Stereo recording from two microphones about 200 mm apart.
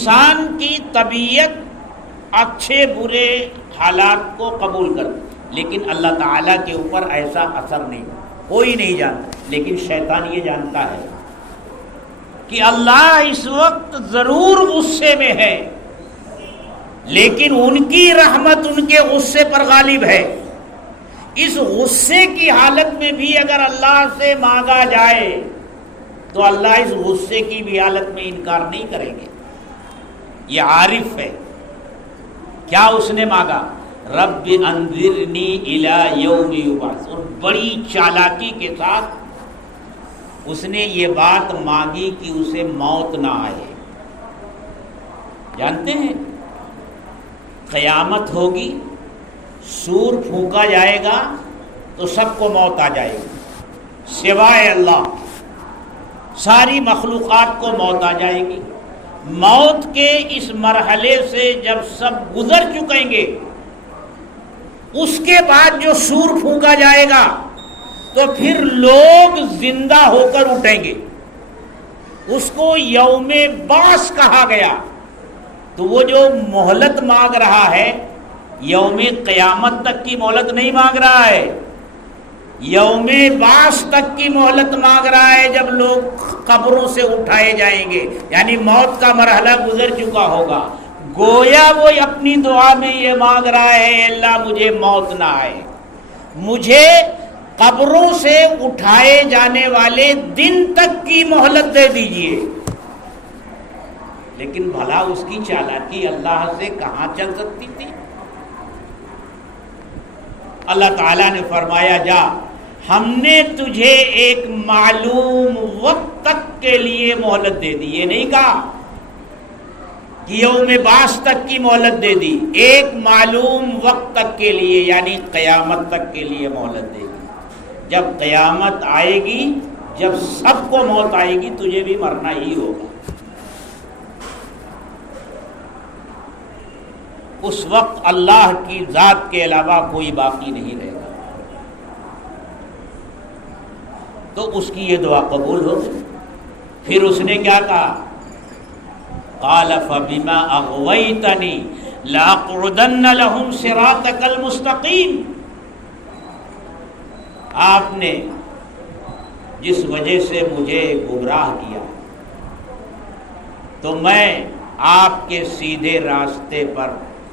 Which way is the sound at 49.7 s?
35° right (ahead or behind).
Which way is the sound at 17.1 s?
40° right (ahead or behind).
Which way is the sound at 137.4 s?
30° right (ahead or behind).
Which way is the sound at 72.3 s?
40° right (ahead or behind).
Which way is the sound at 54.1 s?
35° right (ahead or behind).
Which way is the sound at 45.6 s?
30° right (ahead or behind).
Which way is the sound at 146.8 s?
30° right (ahead or behind).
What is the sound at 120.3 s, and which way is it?
A man's voice, 40° right (ahead or behind).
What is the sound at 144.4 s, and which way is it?
A man's voice, 30° right (ahead or behind).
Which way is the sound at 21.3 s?
45° right (ahead or behind).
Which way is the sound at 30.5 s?
30° right (ahead or behind).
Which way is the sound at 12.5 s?
30° right (ahead or behind).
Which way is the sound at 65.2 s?
50° right (ahead or behind).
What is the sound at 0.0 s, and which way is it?
A man's voice, 35° right (ahead or behind).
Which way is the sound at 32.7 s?
30° right (ahead or behind).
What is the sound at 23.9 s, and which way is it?
A man's voice, 40° right (ahead or behind).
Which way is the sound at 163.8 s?
35° right (ahead or behind).